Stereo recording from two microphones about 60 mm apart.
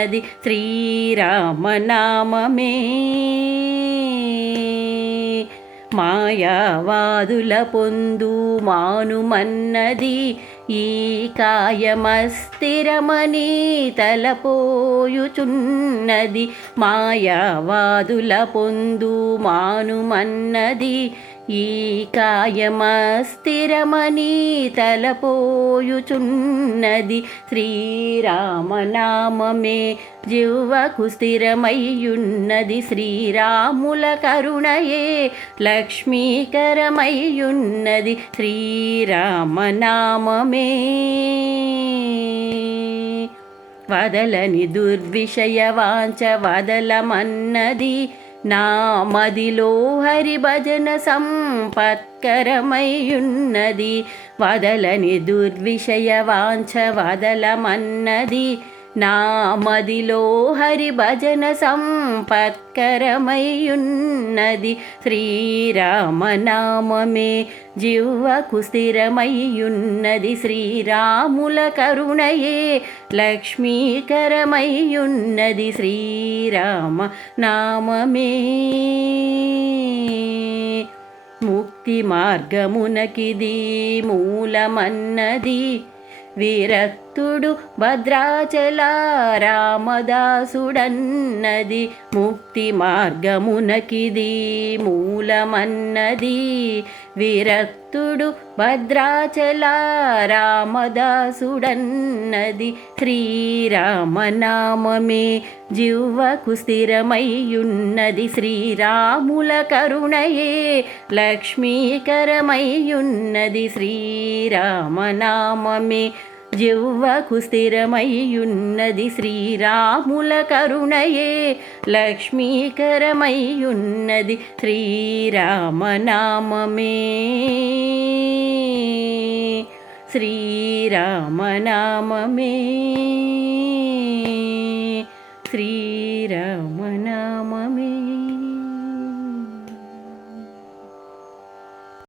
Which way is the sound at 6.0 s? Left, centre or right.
Centre.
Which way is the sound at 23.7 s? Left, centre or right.
Centre.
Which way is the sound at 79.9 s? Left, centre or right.
Left.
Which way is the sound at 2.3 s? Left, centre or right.
Centre.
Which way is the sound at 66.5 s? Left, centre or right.
Left.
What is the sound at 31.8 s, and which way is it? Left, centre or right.
Music, left.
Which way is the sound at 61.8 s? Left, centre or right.
Left.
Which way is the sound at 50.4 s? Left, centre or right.
Centre.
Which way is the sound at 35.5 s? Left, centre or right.
Centre.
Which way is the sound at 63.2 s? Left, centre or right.
Left.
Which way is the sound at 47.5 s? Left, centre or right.
Centre.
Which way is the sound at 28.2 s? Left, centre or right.
Centre.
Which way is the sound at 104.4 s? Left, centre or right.
Left.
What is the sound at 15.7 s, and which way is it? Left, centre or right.
Music, left.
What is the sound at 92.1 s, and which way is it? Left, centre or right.
Music, centre.